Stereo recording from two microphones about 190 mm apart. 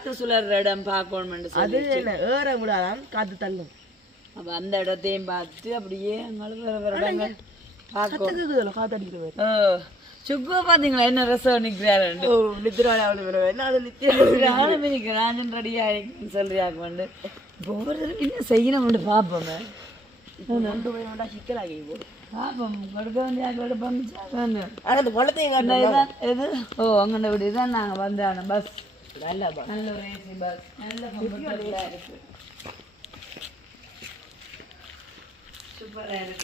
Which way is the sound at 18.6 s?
15° right (ahead or behind).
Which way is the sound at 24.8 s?
15° left (ahead or behind).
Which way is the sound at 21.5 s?
5° right (ahead or behind).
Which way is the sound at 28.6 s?
30° left (ahead or behind).